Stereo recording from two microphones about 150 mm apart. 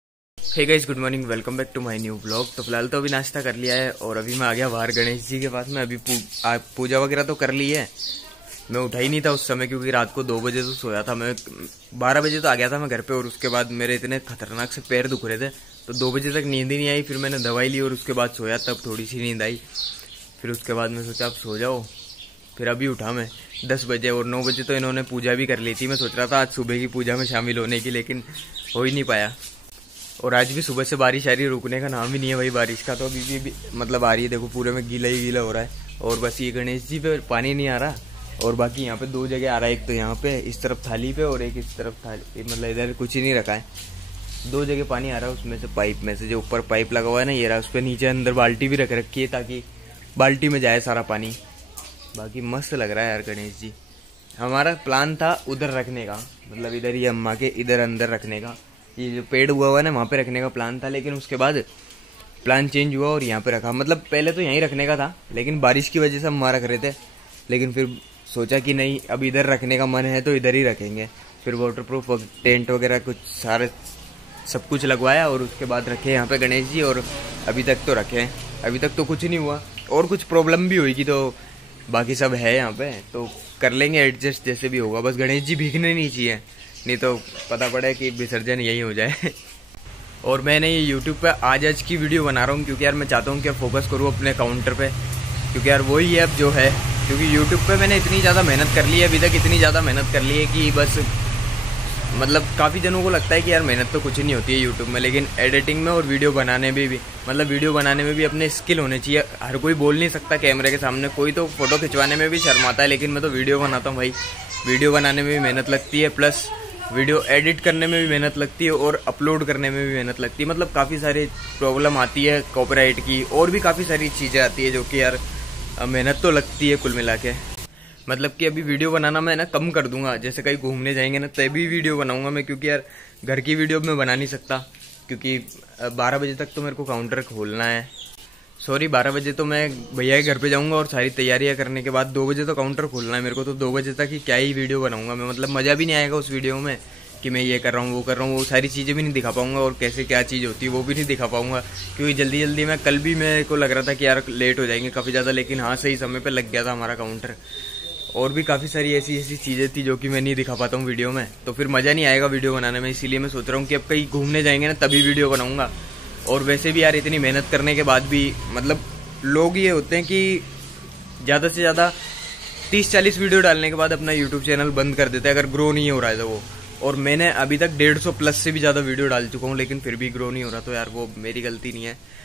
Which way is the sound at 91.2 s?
5° left (ahead or behind).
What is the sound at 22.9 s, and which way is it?
Speech, centre (ahead or behind).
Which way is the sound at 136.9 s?
5° left (ahead or behind).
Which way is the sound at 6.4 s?
Centre (ahead or behind).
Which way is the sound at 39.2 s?
10° right (ahead or behind).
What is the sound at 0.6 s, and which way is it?
Speech, 10° left (ahead or behind).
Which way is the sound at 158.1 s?
15° left (ahead or behind).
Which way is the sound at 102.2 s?
5° left (ahead or behind).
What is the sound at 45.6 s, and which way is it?
Speech, 20° right (ahead or behind).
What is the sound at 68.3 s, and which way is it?
Speech, 25° right (ahead or behind).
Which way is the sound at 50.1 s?
15° right (ahead or behind).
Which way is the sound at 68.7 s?
10° right (ahead or behind).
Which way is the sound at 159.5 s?
10° left (ahead or behind).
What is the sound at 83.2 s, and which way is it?
Speech, 10° right (ahead or behind).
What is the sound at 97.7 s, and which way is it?
Speech, 5° left (ahead or behind).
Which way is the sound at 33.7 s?
20° right (ahead or behind).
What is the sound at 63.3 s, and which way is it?
A man's voice, 20° right (ahead or behind).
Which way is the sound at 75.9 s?
15° right (ahead or behind).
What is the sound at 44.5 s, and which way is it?
Speech, 10° right (ahead or behind).